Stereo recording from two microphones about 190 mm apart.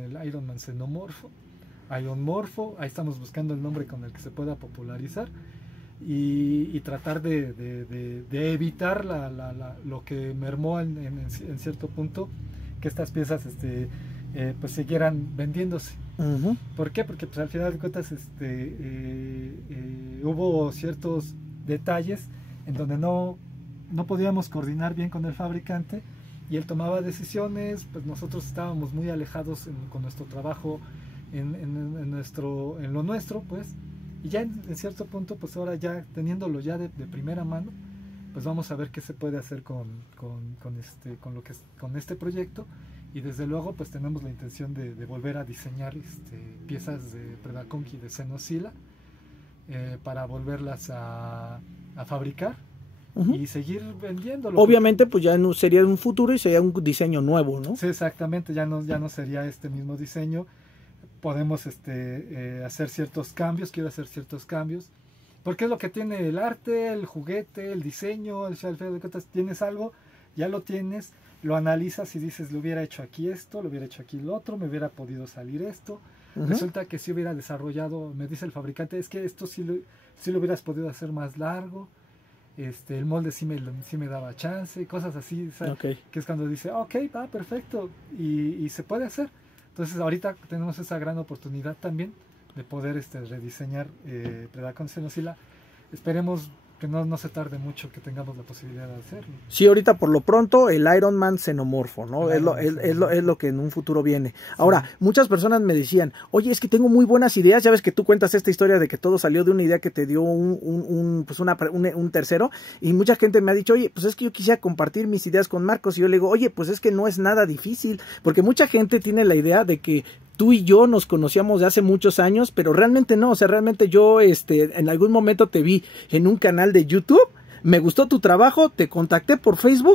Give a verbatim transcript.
el Iron Man xenomorfo, ionmorfo. Ahí estamos buscando el nombre con el que se pueda popularizar y, y tratar de, de, de, de evitar la, la, la, lo que mermó en, en, en cierto punto, que estas piezas este, eh, pues siguieran vendiéndose. Uh-huh. ¿Por qué? Porque pues al final de cuentas este, eh, eh, hubo ciertos detalles en donde no, no podíamos coordinar bien con el fabricante y él tomaba decisiones, pues nosotros estábamos muy alejados en, con nuestro trabajo en, en, en, nuestro, en lo nuestro, pues, y ya en, en cierto punto, pues ahora ya teniéndolo ya de, de primera mano, pues vamos a ver qué se puede hacer con, con, con, este, con, lo que es, con este proyecto. Y desde luego pues tenemos la intención de, de volver a diseñar este, piezas de Predaconk y de Xenozilla eh, para volverlas a, a fabricar uh-huh. y seguir vendiéndolo. Obviamente pues ya no sería un futuro y sería un diseño nuevo, ¿no? Sí, exactamente, ya no, ya no sería este mismo diseño. Podemos este, eh, hacer ciertos cambios, quiero hacer ciertos cambios. Porque es lo que tiene el arte, el juguete, el diseño, el al final de cuentas tienes algo, ya lo tienes, lo analizas y dices, lo hubiera hecho aquí esto, lo hubiera hecho aquí lo otro, me hubiera podido salir esto. Uh-huh. Resulta que si hubiera desarrollado, me dice el fabricante, es que esto sí lo, sí lo hubieras podido hacer más largo, este, el molde sí me, sí me daba chance, cosas así, ¿sabes? Okay. Que es cuando dice, ok, va, perfecto, y, y se puede hacer. Entonces ahorita tenemos esa gran oportunidad también de poder este, rediseñar eh, Predaconk Xenozilla. Esperemos que no, no se tarde mucho, que tengamos la posibilidad de hacerlo. Sí, ahorita por lo pronto el Iron Man xenomorfo, ¿no? Es lo, es, es, lo, es lo que en un futuro viene. Sí. Ahora, muchas personas me decían, oye, es que tengo muy buenas ideas, ya ves que tú cuentas esta historia de que todo salió de una idea que te dio un, un, un, pues una, un, un tercero, y mucha gente me ha dicho, oye, pues es que yo quisiera compartir mis ideas con Marcos, y yo le digo, oye, pues es que no es nada difícil, porque mucha gente tiene la idea de que tú y yo nos conocíamos de hace muchos años, pero realmente no, o sea, realmente yo este, en algún momento te vi en un canal de YouTube, me gustó tu trabajo, te contacté por Facebook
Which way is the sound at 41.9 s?
5° left (ahead or behind).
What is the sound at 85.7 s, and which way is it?
Speech, 25° left (ahead or behind).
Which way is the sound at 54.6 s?
30° left (ahead or behind).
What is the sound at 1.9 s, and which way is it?
Speech, centre (ahead or behind).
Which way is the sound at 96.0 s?
Centre (ahead or behind).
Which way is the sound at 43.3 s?
5° left (ahead or behind).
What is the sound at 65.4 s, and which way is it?
Speech, 5° left (ahead or behind).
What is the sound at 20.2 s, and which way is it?
Speech, 5° left (ahead or behind).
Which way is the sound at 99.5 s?
25° left (ahead or behind).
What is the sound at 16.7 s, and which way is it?
Speech, 5° left (ahead or behind).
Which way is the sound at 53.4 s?
5° left (ahead or behind).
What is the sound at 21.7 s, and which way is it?
Speech, 10° left (ahead or behind).